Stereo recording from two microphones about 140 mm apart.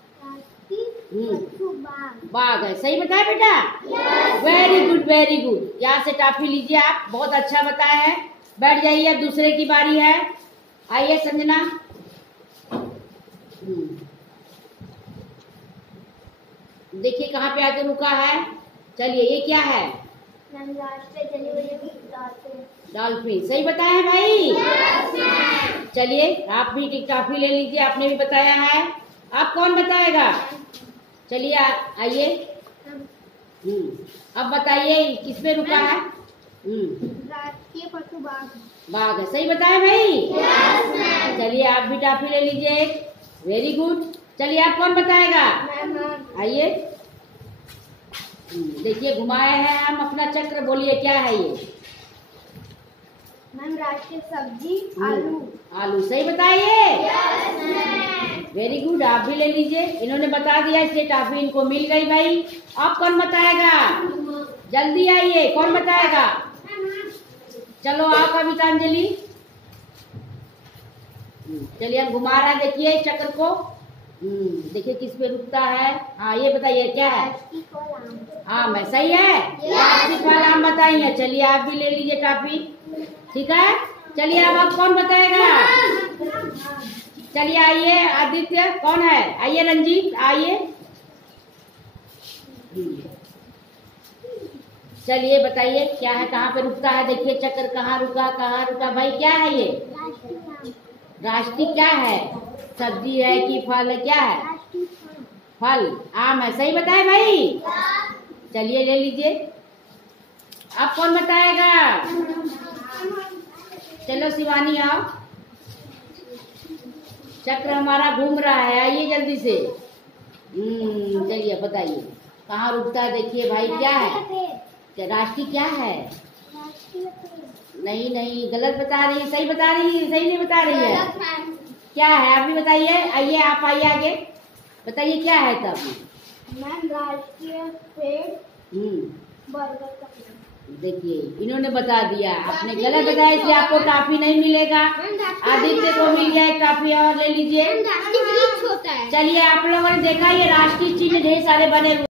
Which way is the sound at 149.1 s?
30° left (ahead or behind).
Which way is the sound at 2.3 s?
30° left (ahead or behind).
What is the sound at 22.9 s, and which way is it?
A woman's voice, 30° left (ahead or behind).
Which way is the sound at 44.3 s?
30° left (ahead or behind).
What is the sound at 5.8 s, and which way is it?
A woman's voice, 30° left (ahead or behind).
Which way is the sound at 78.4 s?
30° left (ahead or behind).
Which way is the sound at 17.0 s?
30° left (ahead or behind).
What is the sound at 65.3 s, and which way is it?
A woman's voice, 25° left (ahead or behind).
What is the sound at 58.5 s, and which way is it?
A woman's voice, 30° left (ahead or behind).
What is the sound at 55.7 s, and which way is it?
A woman's voice, 30° left (ahead or behind).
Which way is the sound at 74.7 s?
35° left (ahead or behind).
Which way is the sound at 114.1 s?
25° left (ahead or behind).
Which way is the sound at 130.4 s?
25° left (ahead or behind).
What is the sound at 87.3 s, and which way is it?
A woman's voice, 25° left (ahead or behind).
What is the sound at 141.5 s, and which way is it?
A woman's voice, 30° left (ahead or behind).